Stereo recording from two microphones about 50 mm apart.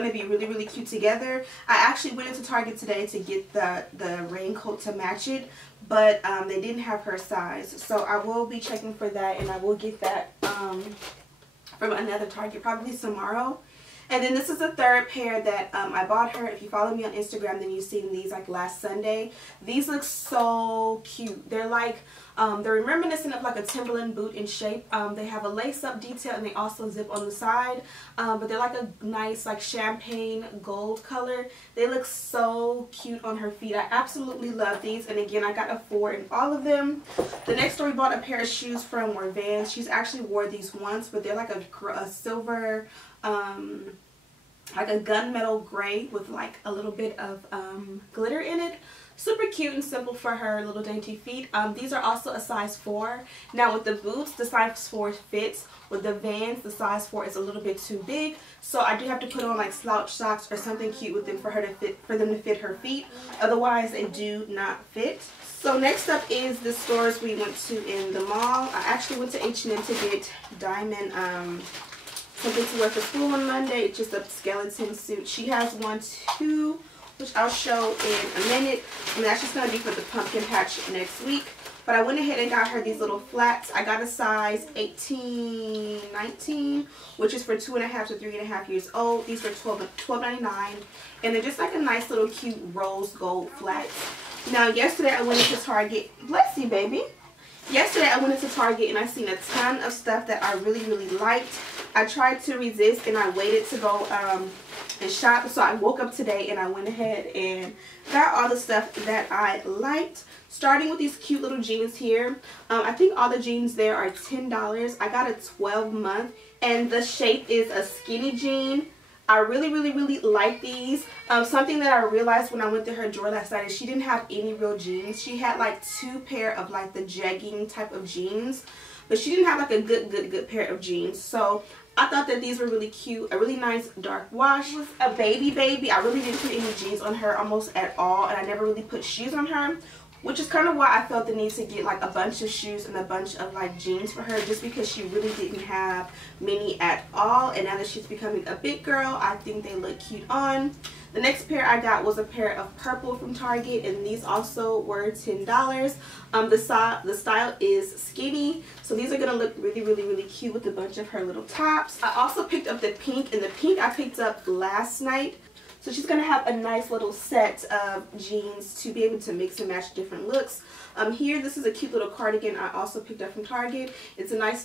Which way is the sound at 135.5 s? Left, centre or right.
Centre.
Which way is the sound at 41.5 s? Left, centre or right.
Centre.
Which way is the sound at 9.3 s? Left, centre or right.
Centre.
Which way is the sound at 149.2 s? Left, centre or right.
Centre.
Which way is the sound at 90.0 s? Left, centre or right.
Centre.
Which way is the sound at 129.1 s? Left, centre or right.
Centre.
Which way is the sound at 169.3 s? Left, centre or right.
Centre.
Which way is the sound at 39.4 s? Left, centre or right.
Centre.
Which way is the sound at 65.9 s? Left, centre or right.
Centre.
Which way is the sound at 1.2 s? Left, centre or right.
Centre.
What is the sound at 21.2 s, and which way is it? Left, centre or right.
Speech, centre.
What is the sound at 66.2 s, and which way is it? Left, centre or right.
A woman's voice, centre.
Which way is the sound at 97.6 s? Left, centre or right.
Centre.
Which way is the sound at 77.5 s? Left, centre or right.
Centre.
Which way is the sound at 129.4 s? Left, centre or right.
Centre.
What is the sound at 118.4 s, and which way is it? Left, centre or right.
Speech, centre.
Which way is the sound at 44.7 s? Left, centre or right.
Centre.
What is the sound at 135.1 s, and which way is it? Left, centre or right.
Speech, centre.